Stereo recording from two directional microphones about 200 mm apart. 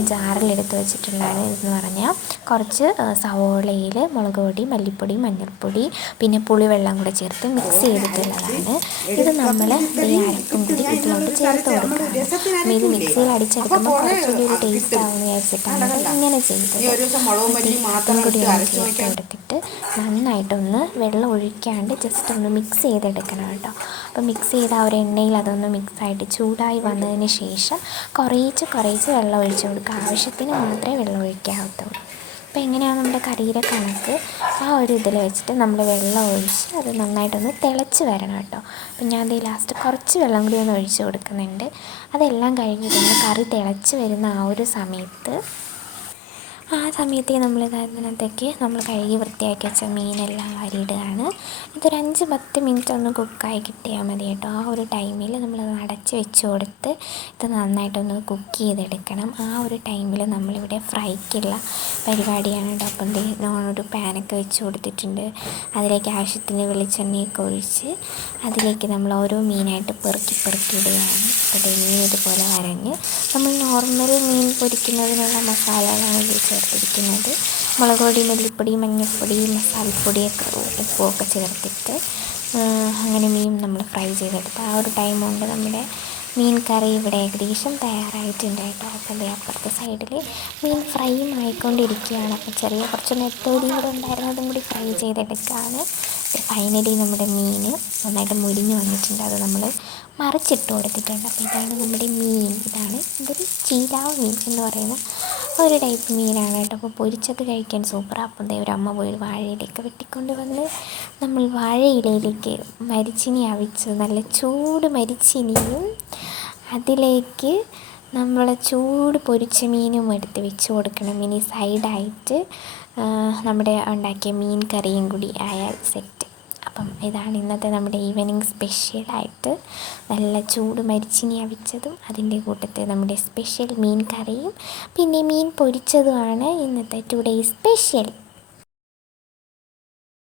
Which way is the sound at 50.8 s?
25° left (ahead or behind).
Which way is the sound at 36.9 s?
25° left (ahead or behind).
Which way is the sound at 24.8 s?
25° left (ahead or behind).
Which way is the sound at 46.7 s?
30° left (ahead or behind).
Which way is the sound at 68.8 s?
25° left (ahead or behind).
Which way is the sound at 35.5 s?
25° left (ahead or behind).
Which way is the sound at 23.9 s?
25° left (ahead or behind).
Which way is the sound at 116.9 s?
25° left (ahead or behind).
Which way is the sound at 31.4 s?
25° left (ahead or behind).